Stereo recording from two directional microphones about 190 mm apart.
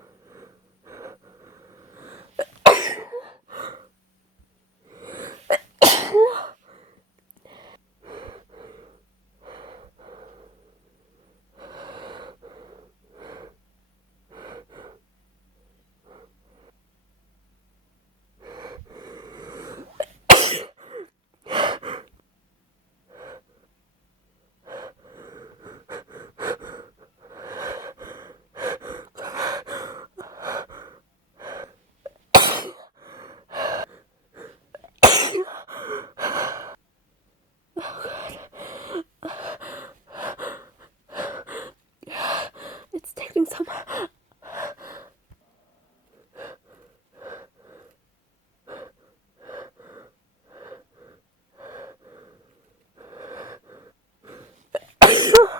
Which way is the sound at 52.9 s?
20° right (ahead or behind).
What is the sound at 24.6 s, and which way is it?
Gasp, 20° right (ahead or behind).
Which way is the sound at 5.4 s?
35° right (ahead or behind).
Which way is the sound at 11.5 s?
25° right (ahead or behind).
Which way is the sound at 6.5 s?
35° right (ahead or behind).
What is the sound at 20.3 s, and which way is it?
Cough, 30° right (ahead or behind).